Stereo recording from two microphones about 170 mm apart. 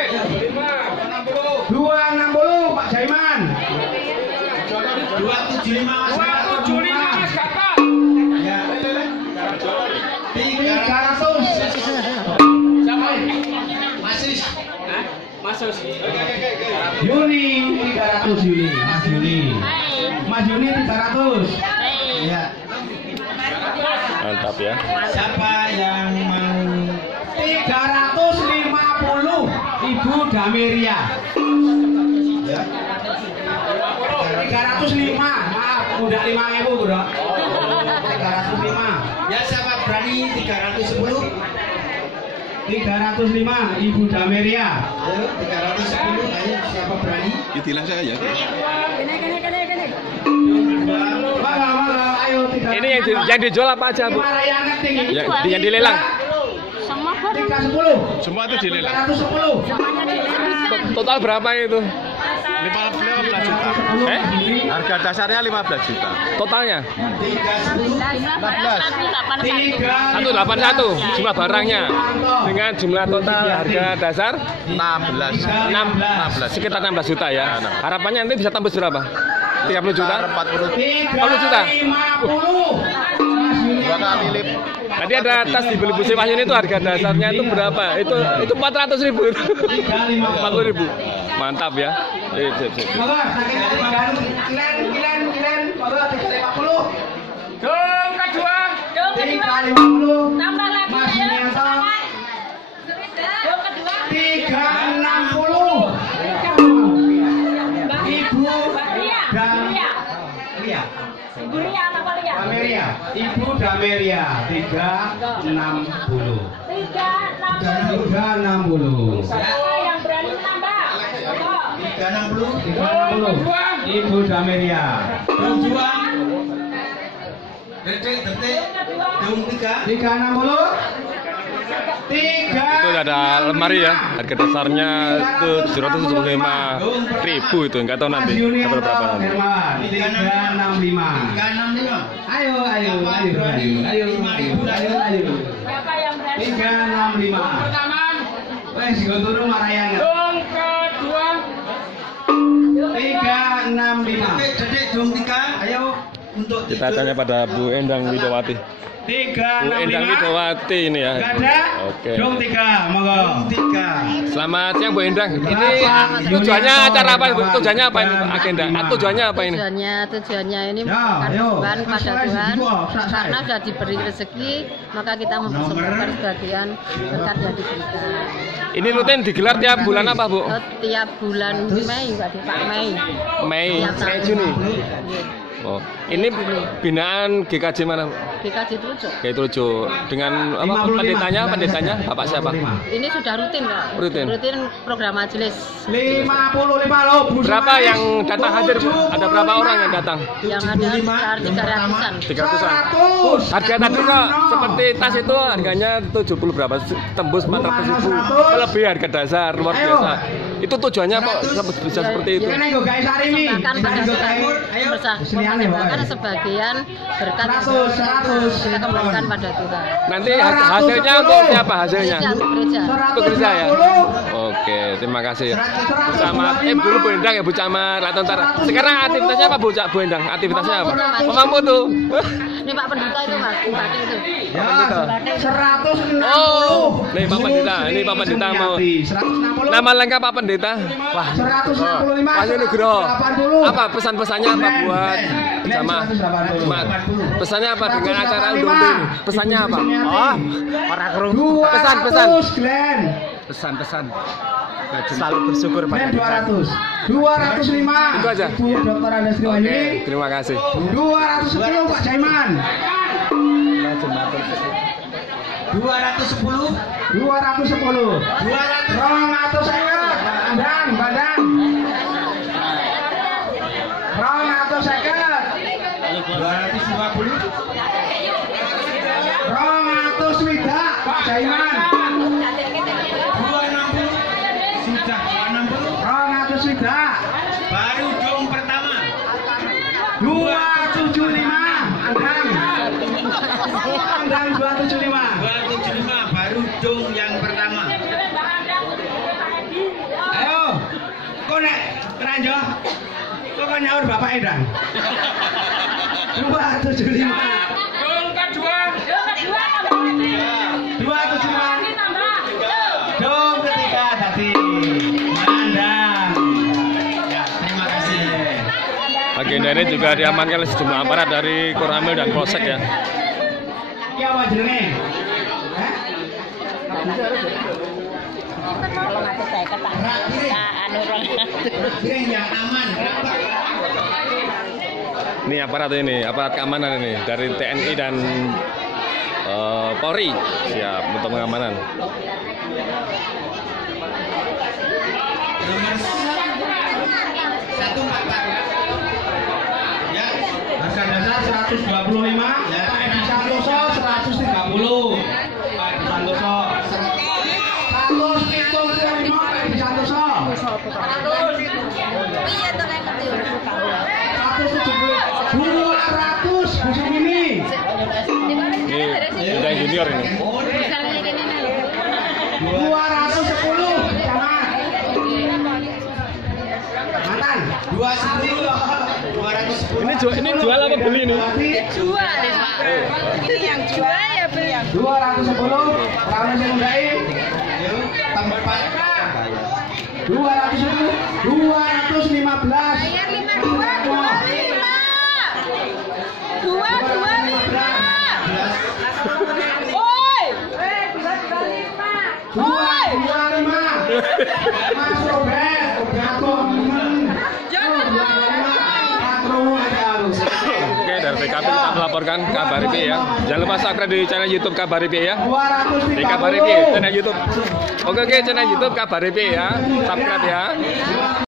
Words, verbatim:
dua enam puluh Pak Jaiman. dua tujuh lima Mas. dua tujuh lima Mas Kakak. Ya. tiga ratus. Siapa? Masis. Hah? Masus. Yuni tiga ratus Yuni. Mas Yuni. Mas Yuni tiga ratus. Iya. Mantap ya. Siapa yang mau tiga ratus lima puluh Ibu Dameria. Ya. tiga ratus lima. Maaf, udah lima ribu, Bro. tiga ratus lima. Ya, siapa berani tiga ratus sepuluh? tiga ratus lima Ibu Dameria. Ayo, tiga ratus sepuluh. Ayo, siapa berani? Itilah saya ya. Gini gini gini gini. Mana mana ayo tiga. Ini yang, di, yang dijual apa aja, Bu? Ya, yang dilelang. Semua tiga sepuluh. Semua itu dilelang. tiga ratus sepuluh. Semuanya dilelang. Total berapa itu? lima belas juta. Eh? Harga dasarnya lima belas juta. Totalnya? tiga sepuluh. empat belas. seratus delapan puluh satu jumlah barangnya. Dengan jumlah total harga dasar enam belas. enam belas. Sekitar enam belas juta ya. Harapannya nanti bisa tembus berapa? tiga puluh juta? empat puluh juta. Dua kali lip. Tadi ada tas di beli busi Wahyuni itu harga dasarnya itu berapa? Itu itu empat ratus ribu. empat puluh ribu. Mantap ya. Eh, cek cek. Dong kedua. tiga lima puluh. Tambah lagi ya. Dong kedua. tiga enam puluh. Ibu dan Ria. Ibu Ria apa Ria? Dameria. Ibu Dameria tiga enam puluh. tiga enam puluh. Siapa yang berani menambah? tiga enam puluh. tiga enam puluh. Ibu Dameria. Berjuang. Detik detik. Dong tiga. tiga enam puluh. tiga. Itu ada lemari ya. Harga dasarnya itu tujuh ratus tujuh puluh lima ribu itu. Enggak tahu nanti berapa nanti. tiga enam lima. tiga enam lima. Ayo ayo ayo ayo ayo ayo ayo. Siapa yang berani? tiga enam lima. Pertama. Wes go turu marayang. Dong kedua. tiga enam lima. Dedek dong tiga. Ayo untuk kita tanya pada Bu Endang Widowati. tiga Bu Endang Widowati ini ya. Oke. Dong tiga, monggo. tiga. Selamat siang Bu Endang. Ini tujuannya acara apa? Tujuannya apa ini agenda? Tujuannya apa ini? Tujuannya tujuannya ini mempersembahkan kepada Tuhan. Karena sudah diberi rezeki, maka kita mempersembahkan sebagian berkat yang diberikan. Ini rutin digelar tiap bulan apa, Bu? Tiap bulan Mei, Pak Mei. Mei, Mei Juni. Oh, ini binaan G K J mana? G K J Trucuk. G K J Trucuk. Dengan apa pendetanya? Pendetanya Bapak siapa? Ini sudah rutin, Pak. Rutin. Rutin program majelis. lima puluh lima loh. Berapa yang datang hadir? Ada berapa orang yang datang? Yang ada sekitar tiga ratusan. tiga ratusan. Harga tadi kok seperti tas itu harganya tujuh puluh berapa? Tembus empat ratus ribu. Lebih harga dasar luar biasa. Itu tujuannya kok bisa seperti itu? Bahkan pada saat bersah, mempersembahkan sebagian berkat seratus, seratus, kita kembalikan pada Tuhan. Nanti hasilnya untuk siapa hasilnya? Gereja. Untuk gereja ya. Oke, terima kasih. Bu Camat, eh dulu Bu Endang ya Bu Camat Laton Utara. Sekarang aktivitasnya apa Bu Bu Endang? Aktivitasnya apa? Memang foto. Ini Pak Pendeta itu Mas, batik itu. Ya, seratus enam puluh. Oh, nih Pak Pendeta, ini Pak Pendeta mau. Nama lengkap Pak Pendeta? Wah, seratus enam puluh lima. Wahyu Nugroho. Apa pesan-pesannya apa buat jamaah? Pesannya apa dengan acara undung-undung? Pesannya apa? Oh, orang kerungu. Pesan-pesan. Pesan-pesan. Selalu bersyukur pada dua ratus. dua ratus lima. Itu aja. Ibu Dokter Anda Sri Wahyuni. Terima kasih. dua ratus sepuluh Pak Jaiman. dua ratus sepuluh. dua ratus sepuluh. dua ratus. Rong atau seket. Bandang, bandang. Rong atau seket. dua ratus lima puluh. Rong atau swidak Pak Jaiman. dua ratus enam puluh. Sudah dua ratus enam puluh. Rong atau swidak. Baru dong pertama. dua ratus tujuh puluh lima. Andang. Andang dua ratus tujuh puluh lima. dua ratus tujuh puluh lima baru dong yang pertama. Ayo. Kok nek ranjo? Kok kan nyaur Bapak Endang? dua ratus tujuh puluh lima. Dong kedua. Dong kedua dua ratus tujuh puluh lima. Dong ketiga tadi. Mandang. Ya, terima kasih. Agenda ini juga diamankan oleh sejumlah aparat dari Koramil dan Polsek ya. Iki apa jenenge? Hah? Kalau ngaku saya ketak. Anu rong. Yang aman, rapat. Ini aparat ini, aparat keamanan ini dari T N I dan uh, Polri siap untuk pengamanan. Satu empat ya, harga dasar seratus dua puluh lima, ya. Pak Edi Santoso seratus tiga puluh, Pak Edi Santoso seratus pitung lima, Pak Edi Santoso seratus tujuh puluh, dua ratus busuk ini. Ini udah junior ini. dua ratus sepuluh, jangan. Mantan. dua ratus sepuluh. Ini jual, ini jual apa beli ini? Jual, Pak. Ini yang jual ya beli. dua ratus sepuluh, ramai sekundai. Tempat. dua ratus sepuluh, dua ratus lima belas. Bayar lima dua, dua lima. dua dua lima. Oi, eh dua dua lima. dua dua lima. Mas Robert, jatuh. Oke, dari T K P kita melaporkan Kabar I P ya. Jangan lupa subscribe di channel YouTube Kabar I P ya. Di Kabar I P channel YouTube. Oke oke channel YouTube Kabar I P ya. Subscribe ya.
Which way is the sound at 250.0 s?
Centre (ahead or behind).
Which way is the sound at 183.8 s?
5° left (ahead or behind).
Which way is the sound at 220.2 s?
5° right (ahead or behind).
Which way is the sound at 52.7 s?
Centre (ahead or behind).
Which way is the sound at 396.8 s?
10° left (ahead or behind).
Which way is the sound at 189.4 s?
Centre (ahead or behind).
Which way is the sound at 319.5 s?
Centre (ahead or behind).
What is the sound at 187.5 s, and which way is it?
A man's voice, centre (ahead or behind).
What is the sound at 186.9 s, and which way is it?
A man's voice, centre (ahead or behind).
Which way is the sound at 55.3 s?
Centre (ahead or behind).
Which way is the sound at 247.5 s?
Centre (ahead or behind).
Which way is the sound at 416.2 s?
Centre (ahead or behind).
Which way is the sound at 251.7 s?
20° right (ahead or behind).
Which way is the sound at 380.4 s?
40° right (ahead or behind).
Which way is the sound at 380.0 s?
20° right (ahead or behind).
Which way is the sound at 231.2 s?
Centre (ahead or behind).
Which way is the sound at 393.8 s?
10° left (ahead or behind).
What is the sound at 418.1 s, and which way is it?
A man's voice, 5° right (ahead or behind).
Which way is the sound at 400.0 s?
5° left (ahead or behind).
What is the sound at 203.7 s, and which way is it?
A man's voice, 15° right (ahead or behind).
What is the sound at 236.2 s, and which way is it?
A man's voice, centre (ahead or behind).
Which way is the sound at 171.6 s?
5° right (ahead or behind).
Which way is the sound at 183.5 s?
5° right (ahead or behind).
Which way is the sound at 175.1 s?
5° right (ahead or behind).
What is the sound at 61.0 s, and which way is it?
A man's voice, 5° left (ahead or behind).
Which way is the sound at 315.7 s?
45° right (ahead or behind).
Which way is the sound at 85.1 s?
5° left (ahead or behind).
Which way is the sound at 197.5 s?
Centre (ahead or behind).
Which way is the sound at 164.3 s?
Centre (ahead or behind).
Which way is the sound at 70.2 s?
Centre (ahead or behind).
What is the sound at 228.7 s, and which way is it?
A man's voice, 5° right (ahead or behind).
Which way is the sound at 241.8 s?
Centre (ahead or behind).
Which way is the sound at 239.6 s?
Centre (ahead or behind).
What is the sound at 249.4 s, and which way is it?
Speech, 15° right (ahead or behind).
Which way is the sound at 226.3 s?
5° right (ahead or behind).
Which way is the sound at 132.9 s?
Centre (ahead or behind).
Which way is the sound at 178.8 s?
10° left (ahead or behind).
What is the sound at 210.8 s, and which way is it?
A man's voice, centre (ahead or behind).